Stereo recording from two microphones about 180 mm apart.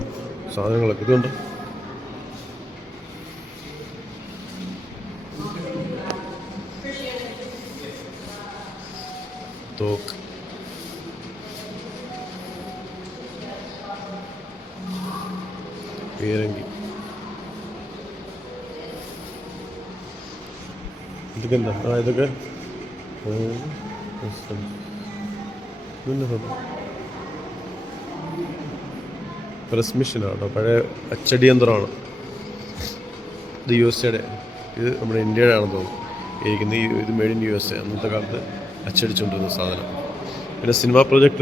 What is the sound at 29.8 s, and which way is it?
Speech, 15° left (ahead or behind).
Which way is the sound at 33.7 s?
20° right (ahead or behind).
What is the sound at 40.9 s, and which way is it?
Speech, 5° left (ahead or behind).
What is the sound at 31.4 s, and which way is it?
Speech, 5° right (ahead or behind).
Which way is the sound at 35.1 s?
5° right (ahead or behind).